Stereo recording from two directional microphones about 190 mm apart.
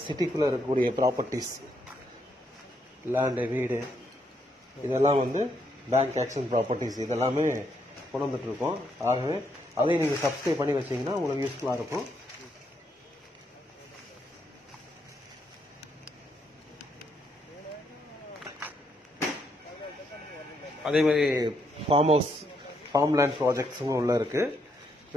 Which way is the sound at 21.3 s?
25° right (ahead or behind).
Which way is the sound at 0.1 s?
20° right (ahead or behind).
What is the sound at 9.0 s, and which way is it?
Speech, 20° right (ahead or behind).